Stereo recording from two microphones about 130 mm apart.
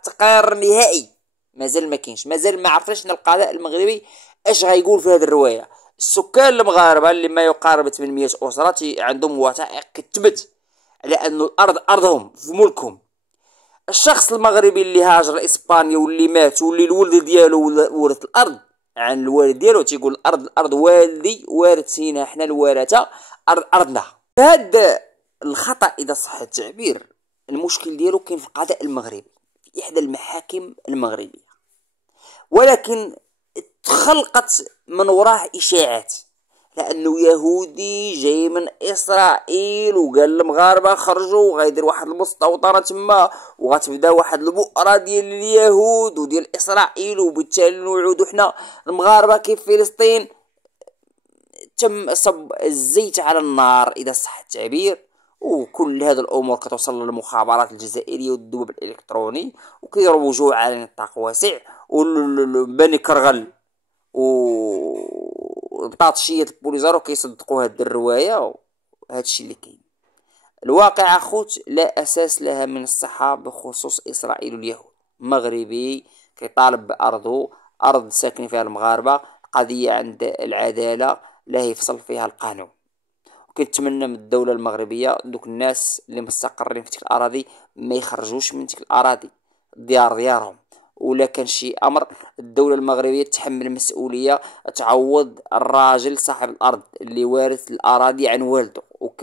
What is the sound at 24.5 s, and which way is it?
Speech, 30° left (ahead or behind).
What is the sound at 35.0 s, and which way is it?
Speech, 30° left (ahead or behind).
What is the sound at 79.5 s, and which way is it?
Speech, 35° left (ahead or behind).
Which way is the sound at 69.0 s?
35° left (ahead or behind).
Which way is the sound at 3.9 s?
30° left (ahead or behind).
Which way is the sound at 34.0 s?
20° left (ahead or behind).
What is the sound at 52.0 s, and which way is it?
Speech, 40° left (ahead or behind).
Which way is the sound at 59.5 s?
25° left (ahead or behind).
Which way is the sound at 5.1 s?
20° left (ahead or behind).